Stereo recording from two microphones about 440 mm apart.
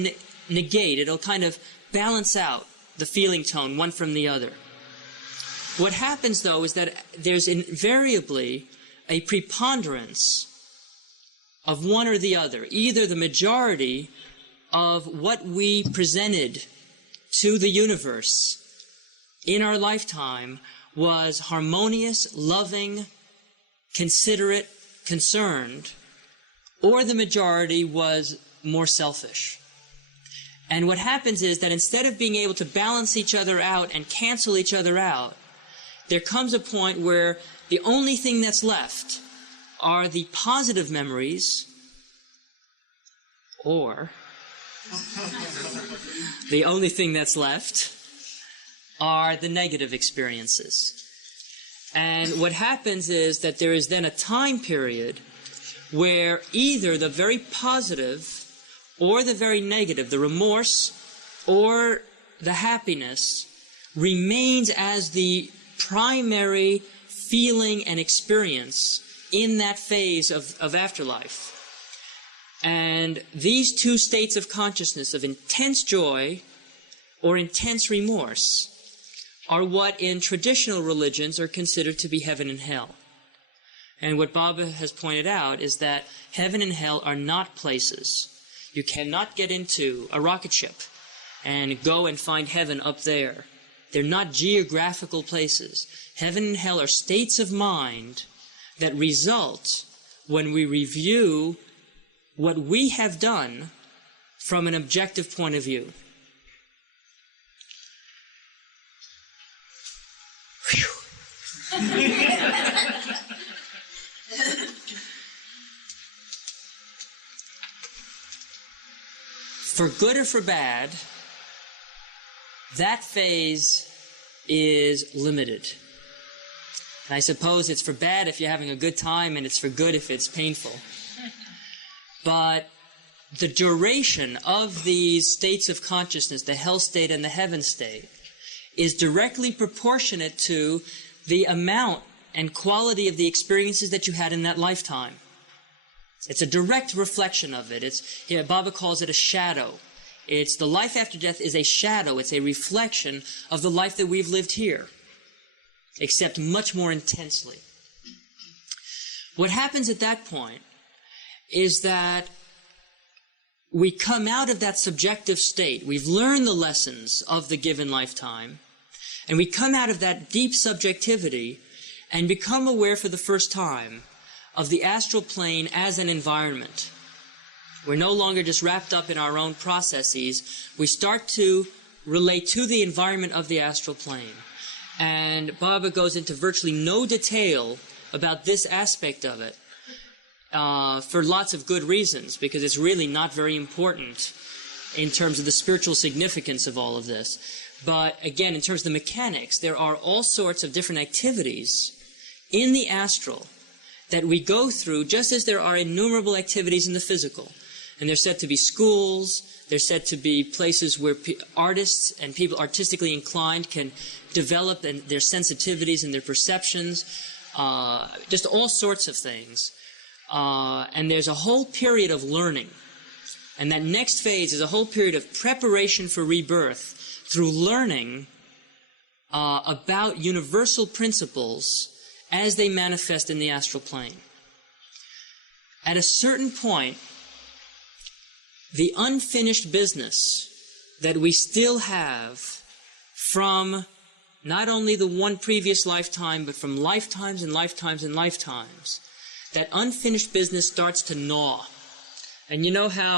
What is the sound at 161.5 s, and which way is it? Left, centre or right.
Speech, right.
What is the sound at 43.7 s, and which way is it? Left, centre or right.
Speech, right.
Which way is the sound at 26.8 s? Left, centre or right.
Right.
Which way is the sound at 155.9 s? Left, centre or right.
Right.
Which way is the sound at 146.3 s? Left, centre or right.
Right.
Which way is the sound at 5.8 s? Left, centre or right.
Right.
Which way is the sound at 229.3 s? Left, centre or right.
Right.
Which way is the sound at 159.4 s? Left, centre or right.
Right.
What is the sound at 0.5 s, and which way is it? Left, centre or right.
A man's voice, right.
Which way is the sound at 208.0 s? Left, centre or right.
Right.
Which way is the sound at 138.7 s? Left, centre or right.
Right.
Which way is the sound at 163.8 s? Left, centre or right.
Right.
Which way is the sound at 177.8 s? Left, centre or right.
Right.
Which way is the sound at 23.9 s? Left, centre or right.
Right.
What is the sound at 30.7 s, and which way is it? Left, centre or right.
A man's voice, right.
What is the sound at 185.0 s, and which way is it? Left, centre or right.
Speech, right.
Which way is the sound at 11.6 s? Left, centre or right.
Right.